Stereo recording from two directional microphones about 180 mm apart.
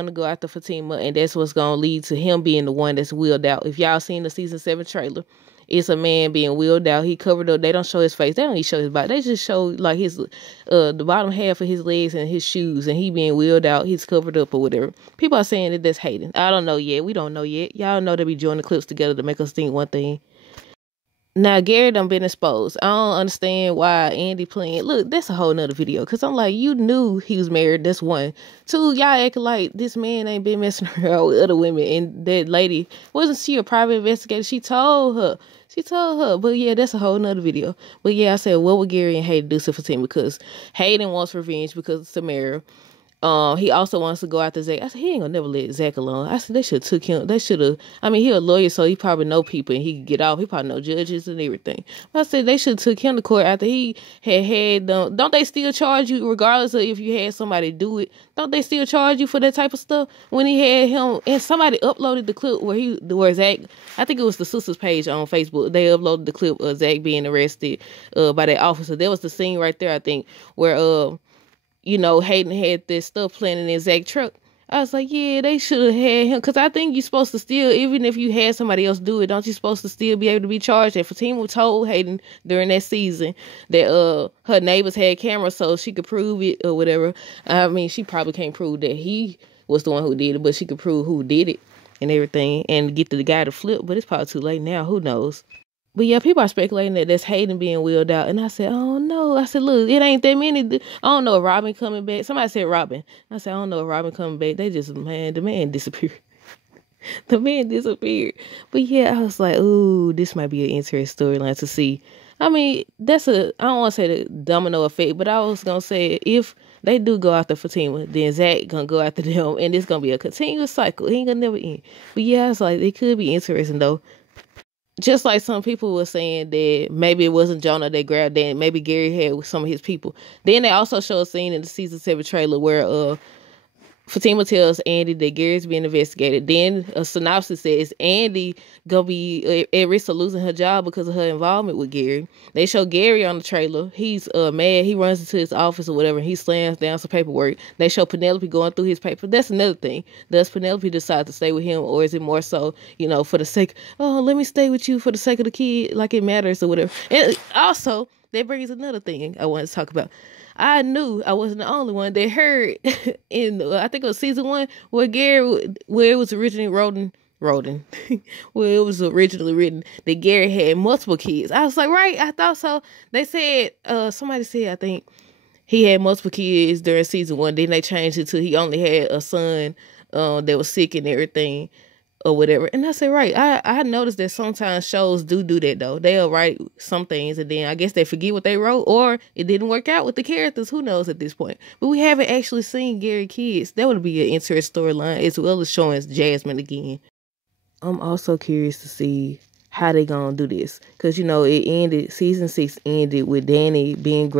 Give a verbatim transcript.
to go after Fatima, and that's what's going to lead to him being the one that's wheeled out. If y'all seen the season seven trailer, it's a man being wheeled out. He covered up. They don't show his face. They don't even show his body. They just show like his, uh, the bottom half of his legs and his shoes, and he being wheeled out. He's covered up or whatever. People are saying that that's hating. I don't know yet. We don't know yet. Y'all know they be joining the clips together to make us think one thing. Now, Gary done been exposed. I don't understand why Andy playing. Look, that's a whole nother video. Because I'm like, you knew he was married. That's one. Two, y'all acting like this man ain't been messing around with other women. And that lady, wasn't she a private investigator? She told her. She told her. But yeah, that's a whole nother video. But yeah, I said, what would Gary and Hayden do to Fatima? Because Hayden wants revenge because of Tamara. Um, he also wants to go after Zach. I said, he ain't gonna never let Zach alone. I said, they should have took him. They should have, I mean, he a lawyer, so he probably know people and he could get off. He probably know judges and everything. But I said, they should have took him to court after he had had them. Don't they still charge you regardless of if you had somebody do it? Don't they still charge you for that type of stuff? When he had him, and somebody uploaded the clip where he, where Zach, I think it was the sisters page on Facebook. They uploaded the clip of Zach being arrested uh, by that officer. That was the scene right there, I think, where, uh, you know, Hayden had this stuff planted in Zach's truck. I was like, yeah, they should have had him. Because I think you're supposed to still, even if you had somebody else do it, don't you supposed to still be able to be charged? And Fatima told Hayden during that season that uh her neighbors had cameras so she could prove it or whatever. I mean, she probably can't prove that he was the one who did it, but she could prove who did it and everything and get the guy to flip. But it's probably too late now. Who knows? But yeah, people are speculating that that's Hayden being wheeled out. And I said, oh no. I said, look, it ain't that many. I don't know if Robin coming back. Somebody said Robin. I said, I don't know if Robin coming back. They just, man, the man disappeared. the man disappeared. But yeah, I was like, ooh, this might be an interesting storyline to see. I mean, that's a, I don't want to say the domino effect, but I was going to say if they do go after Fatima, then Zach going to go after them. And it's going to be a continuous cycle. It ain't going to never end. But yeah, I was like, it could be interesting though. Just like some people were saying that maybe it wasn't Jonah that grabbed Dan, maybe Gary had with some of his people. Then they also show a scene in the season seven trailer where uh, Fatima tells Andy that Gary's being investigated. Then a synopsis says Andy gonna be at risk of losing her job because of her involvement with Gary. They show Gary on the trailer. He's uh, mad. He runs into his office or whatever. And he slams down some paperwork. They show Penelope going through his paper. That's another thing. Does Penelope decide to stay with him, or is it more so, you know, for the sake, oh, let me stay with you for the sake of the kid, like it matters or whatever. And also, that brings another thing I wanted to talk about. I knew I wasn't the only one that heard in, uh, I think it was season one, where Gary, where it was originally written, written, where it was originally written that Gary had multiple kids. I was like, right, I thought so. They said, uh, somebody said, I think he had multiple kids during season one. Then they changed it to he only had a son uh, that was sick and everything or whatever. And I said, right, I, I noticed that sometimes shows do do that though. They'll write some things and then I guess they forget what they wrote, or it didn't work out with the characters. Who knows at this point? But we haven't actually seen Gary kids. That would be an interesting storyline, as well as showing Jasmine again. I'm also curious to see how they gonna do this. Because, you know, it ended, season six ended with Danny being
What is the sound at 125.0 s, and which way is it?
Speech, 35° right (ahead or behind).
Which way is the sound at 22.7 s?
25° right (ahead or behind).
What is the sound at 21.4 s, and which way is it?
Speech, 25° right (ahead or behind).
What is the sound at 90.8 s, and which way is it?
Speech, 25° right (ahead or behind).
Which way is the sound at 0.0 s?
20° right (ahead or behind).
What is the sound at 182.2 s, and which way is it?
Speech, 45° right (ahead or behind).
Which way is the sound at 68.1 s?
35° right (ahead or behind).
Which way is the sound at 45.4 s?
25° right (ahead or behind).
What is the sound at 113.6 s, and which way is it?
Speech, 30° right (ahead or behind).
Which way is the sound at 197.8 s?
15° right (ahead or behind).